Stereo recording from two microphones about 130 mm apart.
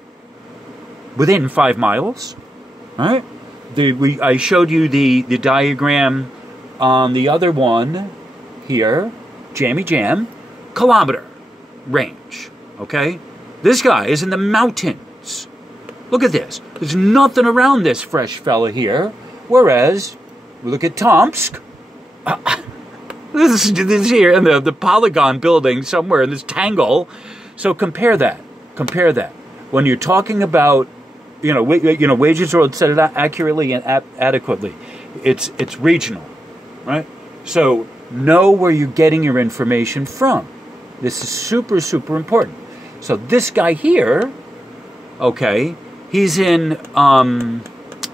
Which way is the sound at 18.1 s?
30° right (ahead or behind).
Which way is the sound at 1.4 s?
10° right (ahead or behind).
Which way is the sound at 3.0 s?
40° right (ahead or behind).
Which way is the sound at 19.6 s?
25° right (ahead or behind).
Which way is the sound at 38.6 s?
25° right (ahead or behind).